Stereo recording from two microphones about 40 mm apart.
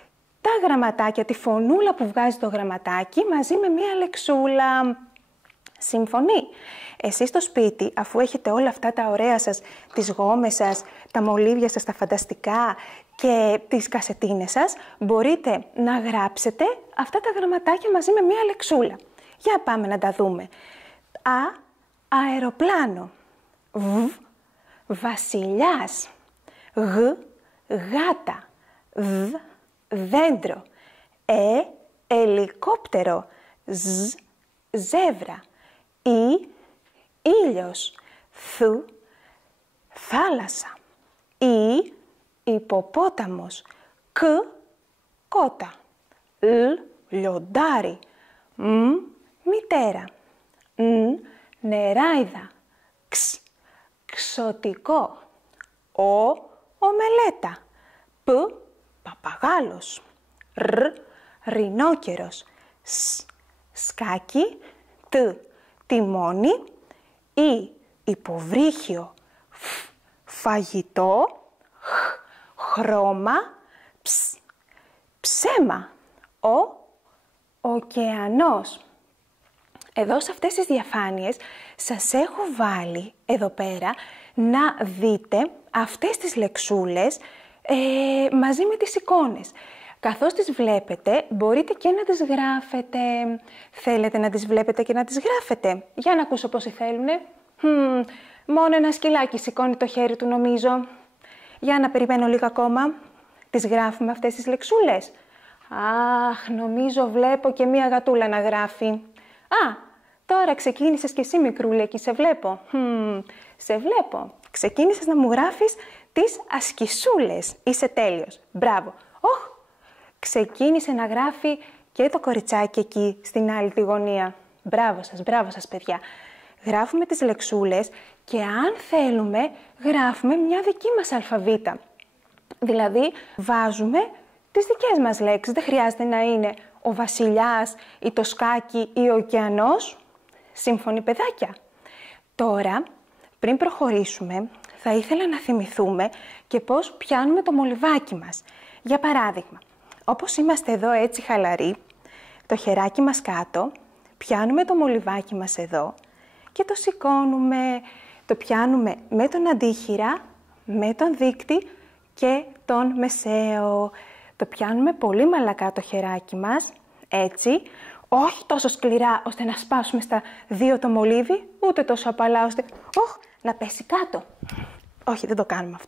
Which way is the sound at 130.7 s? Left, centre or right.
Left.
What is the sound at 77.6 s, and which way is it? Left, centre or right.
Speech, left.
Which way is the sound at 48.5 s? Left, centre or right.
Centre.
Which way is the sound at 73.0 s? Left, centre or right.
Centre.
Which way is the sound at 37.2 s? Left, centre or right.
Centre.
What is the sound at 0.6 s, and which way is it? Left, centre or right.
Speech, left.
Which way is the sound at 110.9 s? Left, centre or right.
Left.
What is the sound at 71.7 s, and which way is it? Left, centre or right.
Gasp, left.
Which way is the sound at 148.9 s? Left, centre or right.
Left.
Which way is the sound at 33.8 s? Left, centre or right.
Centre.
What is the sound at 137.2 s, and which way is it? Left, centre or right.
A woman's voice, centre.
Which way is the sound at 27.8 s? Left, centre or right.
Left.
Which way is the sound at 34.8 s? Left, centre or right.
Centre.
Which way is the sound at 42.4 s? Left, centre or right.
Left.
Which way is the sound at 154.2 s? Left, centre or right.
Centre.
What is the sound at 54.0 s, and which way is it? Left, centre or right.
Speech, left.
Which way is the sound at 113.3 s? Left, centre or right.
Left.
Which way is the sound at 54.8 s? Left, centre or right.
Centre.